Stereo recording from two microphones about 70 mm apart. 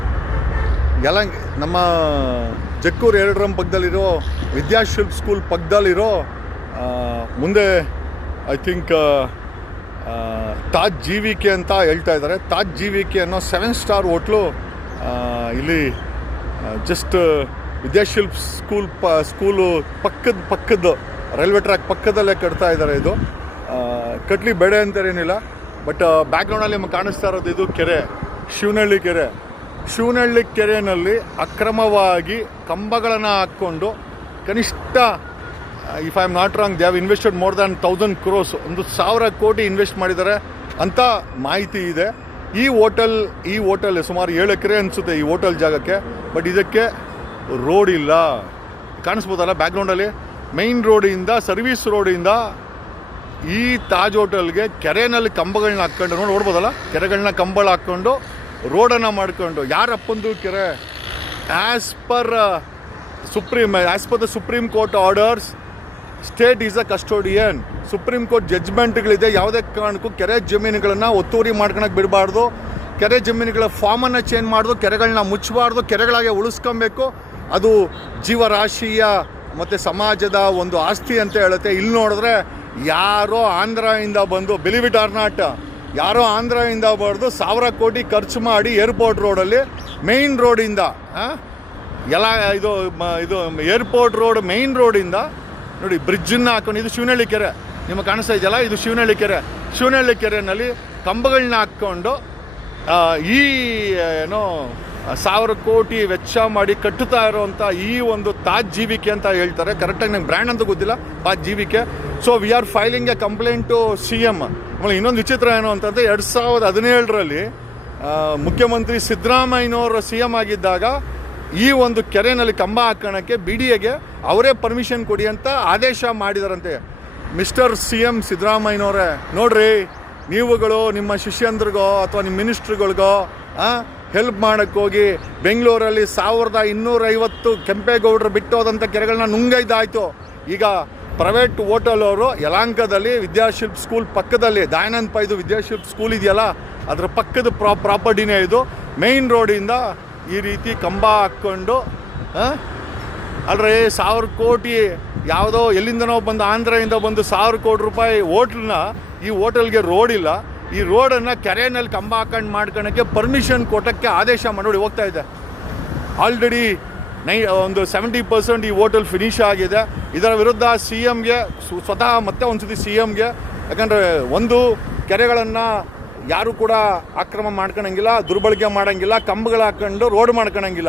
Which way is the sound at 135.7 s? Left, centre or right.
Right.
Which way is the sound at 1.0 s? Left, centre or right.
Right.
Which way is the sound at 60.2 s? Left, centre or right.
Centre.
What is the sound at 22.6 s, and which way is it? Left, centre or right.
Speech, right.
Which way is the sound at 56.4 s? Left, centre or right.
Centre.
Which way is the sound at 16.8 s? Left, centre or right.
Right.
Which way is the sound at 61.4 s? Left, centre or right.
Right.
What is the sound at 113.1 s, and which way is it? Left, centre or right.
Speech, right.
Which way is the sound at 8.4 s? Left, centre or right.
Centre.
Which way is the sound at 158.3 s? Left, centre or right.
Right.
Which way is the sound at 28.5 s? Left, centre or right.
Right.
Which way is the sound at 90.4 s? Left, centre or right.
Right.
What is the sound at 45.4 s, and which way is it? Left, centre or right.
Speech, right.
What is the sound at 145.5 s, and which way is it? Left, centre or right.
Speech, right.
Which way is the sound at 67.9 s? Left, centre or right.
Right.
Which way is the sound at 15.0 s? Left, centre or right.
Right.